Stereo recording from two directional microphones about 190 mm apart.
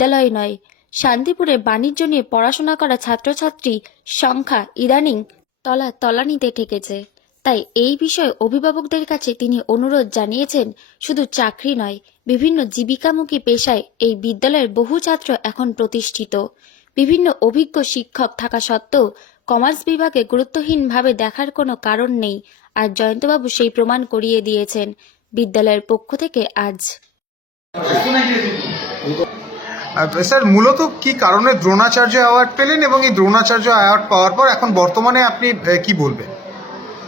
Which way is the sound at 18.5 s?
40° left (ahead or behind).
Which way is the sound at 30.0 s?
15° right (ahead or behind).